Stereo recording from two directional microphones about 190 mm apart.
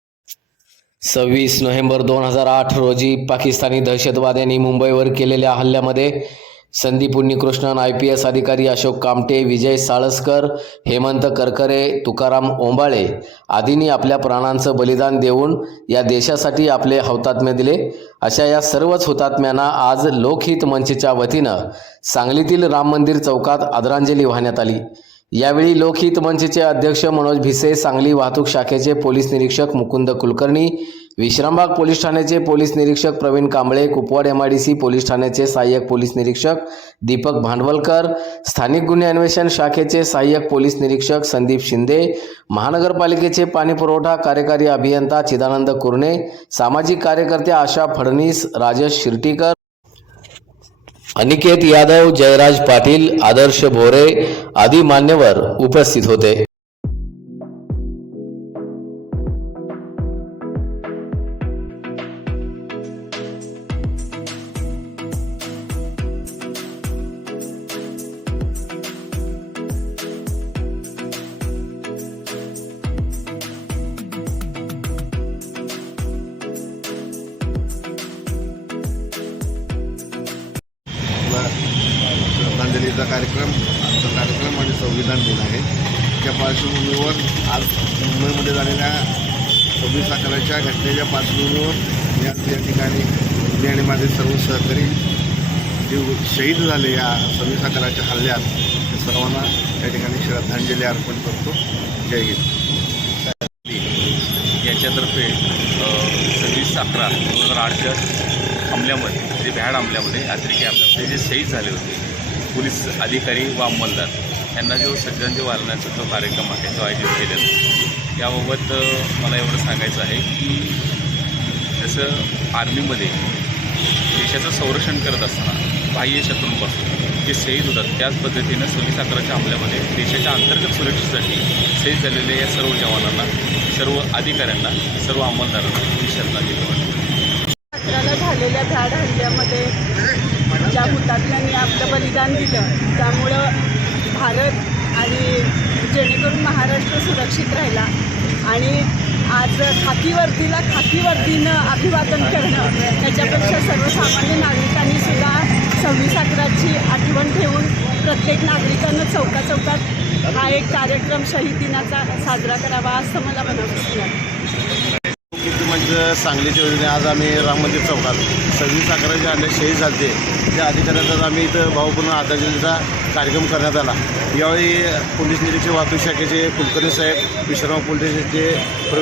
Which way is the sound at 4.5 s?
20° right (ahead or behind).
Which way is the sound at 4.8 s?
30° right (ahead or behind).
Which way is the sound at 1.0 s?
40° right (ahead or behind).